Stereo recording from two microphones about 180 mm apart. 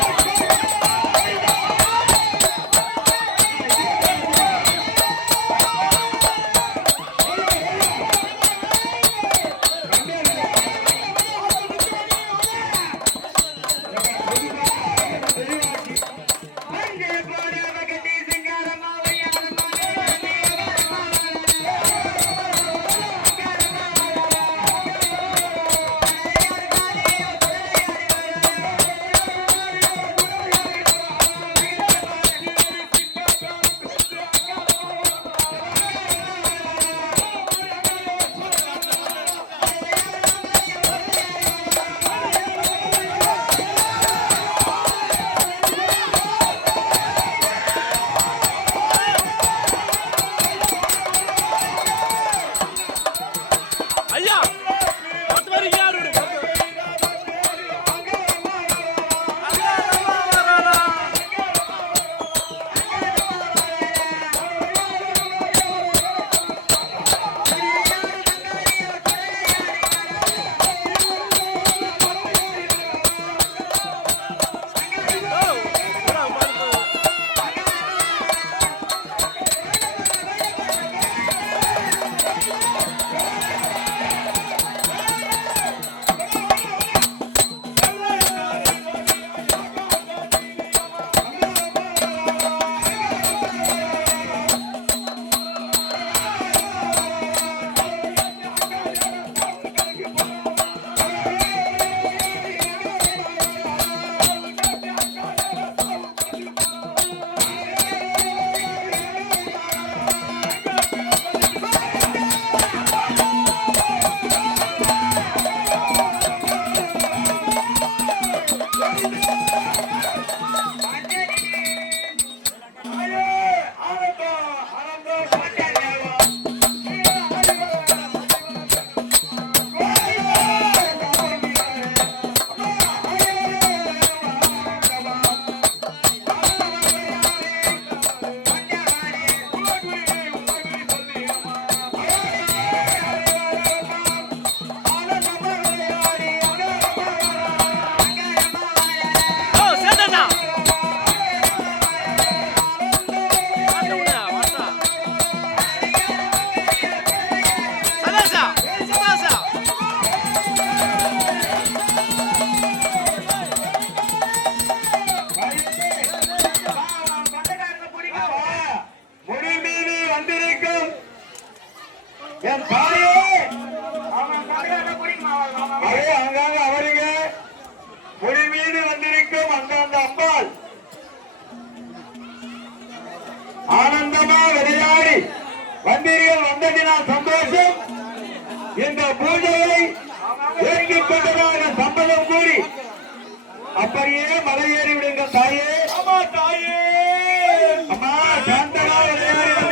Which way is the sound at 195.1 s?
45° right (ahead or behind).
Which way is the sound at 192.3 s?
50° right (ahead or behind).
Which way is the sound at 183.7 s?
50° right (ahead or behind).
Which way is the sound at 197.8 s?
50° right (ahead or behind).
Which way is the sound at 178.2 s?
50° right (ahead or behind).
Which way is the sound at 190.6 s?
45° right (ahead or behind).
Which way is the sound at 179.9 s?
50° right (ahead or behind).